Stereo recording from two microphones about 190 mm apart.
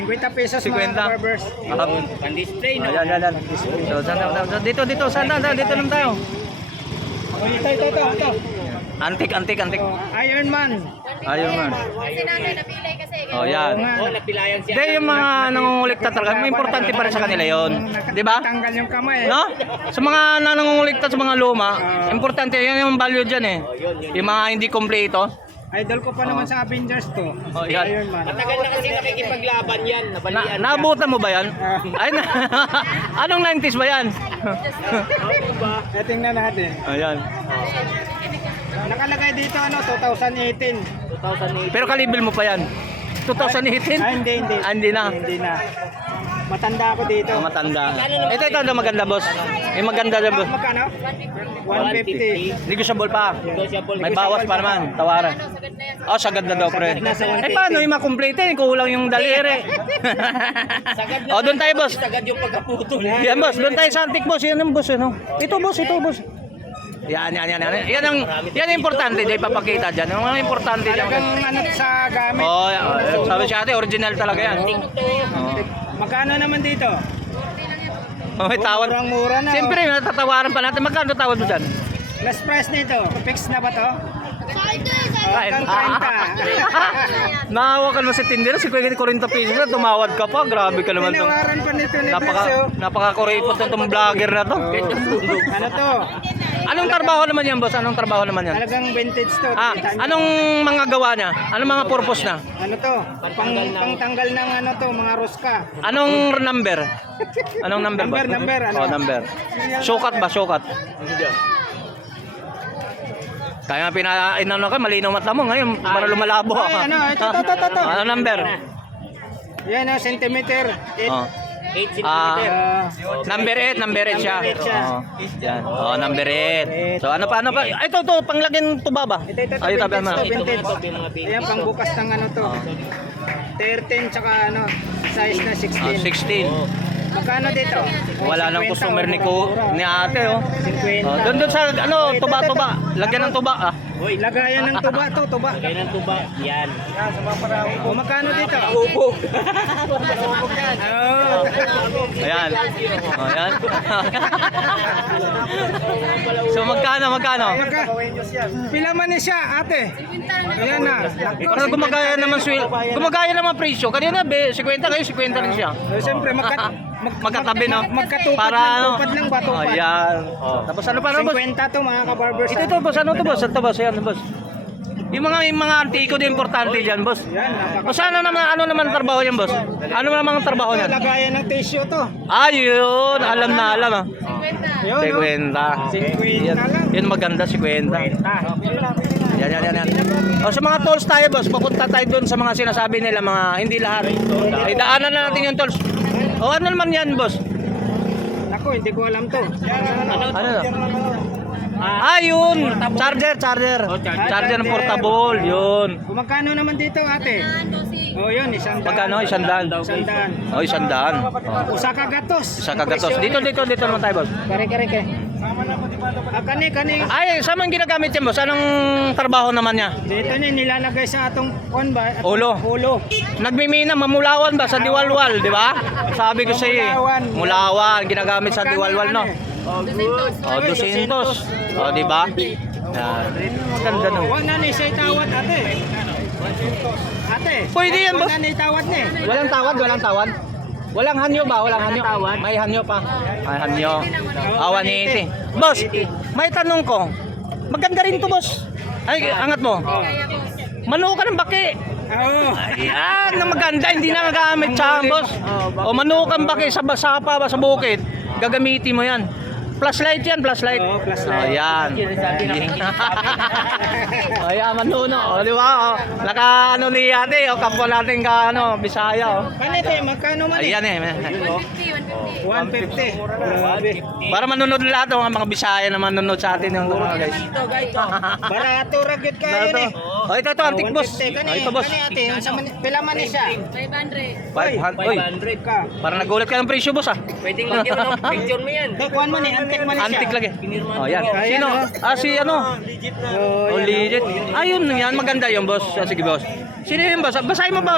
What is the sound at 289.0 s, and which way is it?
A man's voice, 30° left (ahead or behind).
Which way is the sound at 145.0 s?
60° left (ahead or behind).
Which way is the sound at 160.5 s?
60° left (ahead or behind).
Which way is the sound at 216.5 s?
45° left (ahead or behind).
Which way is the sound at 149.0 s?
35° left (ahead or behind).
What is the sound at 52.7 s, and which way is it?
A man's voice, 10° right (ahead or behind).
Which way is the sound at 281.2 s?
50° left (ahead or behind).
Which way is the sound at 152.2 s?
Centre (ahead or behind).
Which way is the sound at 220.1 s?
45° left (ahead or behind).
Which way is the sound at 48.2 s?
15° right (ahead or behind).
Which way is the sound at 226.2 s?
5° right (ahead or behind).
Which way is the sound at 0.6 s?
5° right (ahead or behind).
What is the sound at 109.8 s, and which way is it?
A man's voice, centre (ahead or behind).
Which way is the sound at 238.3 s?
45° left (ahead or behind).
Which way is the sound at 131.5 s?
55° left (ahead or behind).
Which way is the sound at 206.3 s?
50° left (ahead or behind).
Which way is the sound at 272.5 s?
60° left (ahead or behind).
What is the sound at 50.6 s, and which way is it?
Speech, 50° left (ahead or behind).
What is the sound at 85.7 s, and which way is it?
Speech, 5° right (ahead or behind).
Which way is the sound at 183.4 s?
Centre (ahead or behind).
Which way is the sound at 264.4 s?
20° right (ahead or behind).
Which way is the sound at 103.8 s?
50° left (ahead or behind).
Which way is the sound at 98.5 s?
50° left (ahead or behind).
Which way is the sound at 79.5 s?
Centre (ahead or behind).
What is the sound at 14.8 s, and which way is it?
A man's voice, 10° right (ahead or behind).